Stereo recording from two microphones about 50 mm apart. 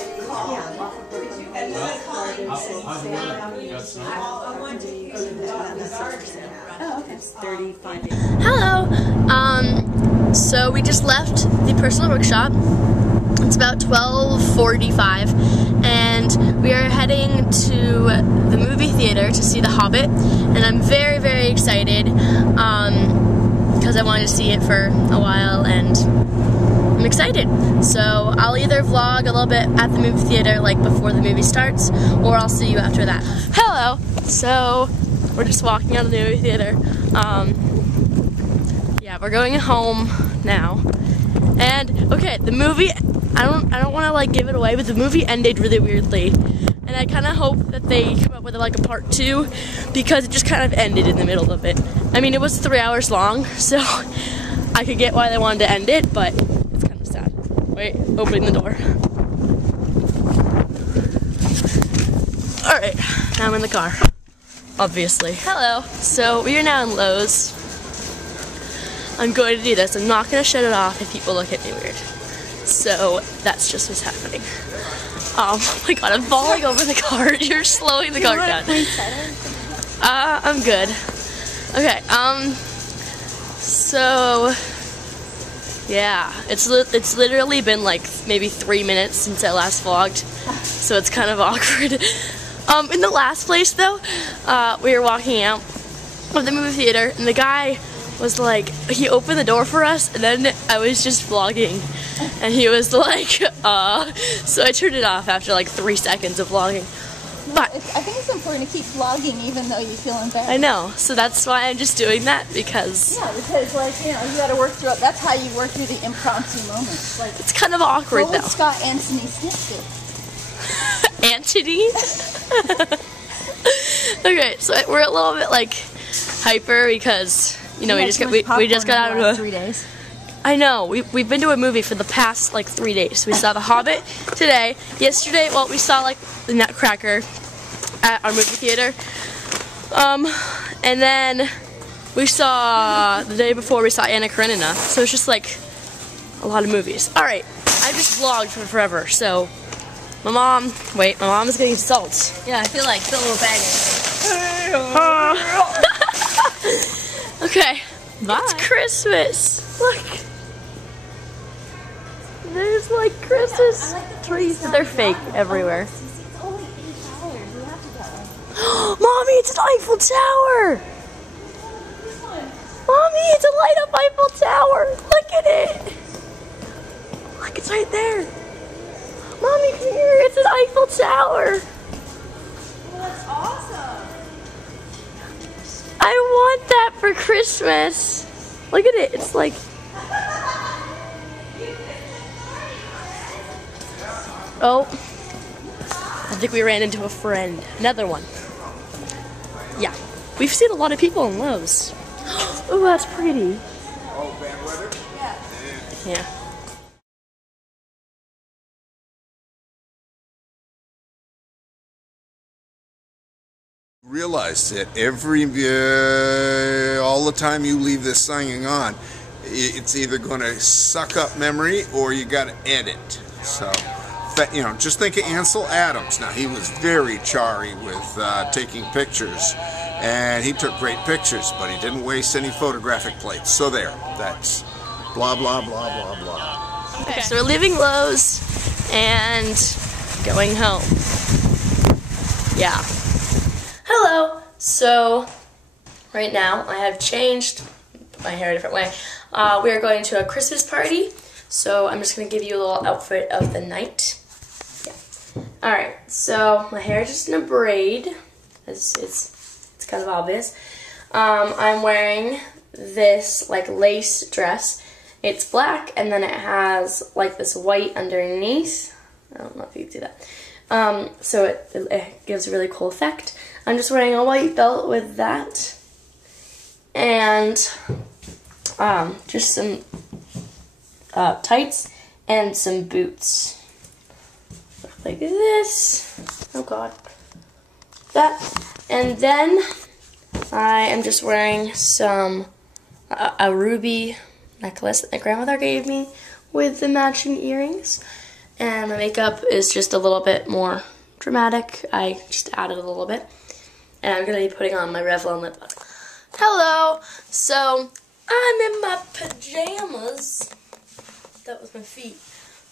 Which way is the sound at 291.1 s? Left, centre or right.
Centre.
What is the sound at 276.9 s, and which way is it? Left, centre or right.
Speech, centre.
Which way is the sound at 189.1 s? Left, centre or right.
Centre.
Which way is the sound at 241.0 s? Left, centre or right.
Centre.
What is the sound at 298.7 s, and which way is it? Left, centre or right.
Speech, centre.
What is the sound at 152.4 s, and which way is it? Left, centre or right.
Speech, centre.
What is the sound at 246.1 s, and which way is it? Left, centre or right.
A woman's voice, centre.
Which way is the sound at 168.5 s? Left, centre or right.
Right.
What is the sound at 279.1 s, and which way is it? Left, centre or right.
Speech, right.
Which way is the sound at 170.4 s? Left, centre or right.
Centre.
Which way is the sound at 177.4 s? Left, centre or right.
Centre.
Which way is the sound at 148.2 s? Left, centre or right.
Centre.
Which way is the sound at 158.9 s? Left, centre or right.
Centre.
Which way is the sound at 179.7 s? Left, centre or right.
Right.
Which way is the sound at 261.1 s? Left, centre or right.
Centre.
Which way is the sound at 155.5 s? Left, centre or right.
Centre.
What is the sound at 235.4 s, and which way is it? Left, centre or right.
Speech, left.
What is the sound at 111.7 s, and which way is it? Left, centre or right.
Speech, centre.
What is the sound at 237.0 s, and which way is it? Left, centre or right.
Speech, centre.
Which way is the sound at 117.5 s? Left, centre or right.
Centre.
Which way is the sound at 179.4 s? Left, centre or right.
Right.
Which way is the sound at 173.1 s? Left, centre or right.
Right.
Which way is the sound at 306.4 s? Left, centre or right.
Centre.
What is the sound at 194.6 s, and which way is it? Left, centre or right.
Speech, centre.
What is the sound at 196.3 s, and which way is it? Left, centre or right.
Speech, centre.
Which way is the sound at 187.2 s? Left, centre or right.
Right.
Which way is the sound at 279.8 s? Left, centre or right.
Centre.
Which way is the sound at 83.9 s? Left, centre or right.
Centre.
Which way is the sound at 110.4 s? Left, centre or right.
Centre.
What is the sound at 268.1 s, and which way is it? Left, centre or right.
Speech, right.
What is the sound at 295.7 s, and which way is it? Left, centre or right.
Speech, left.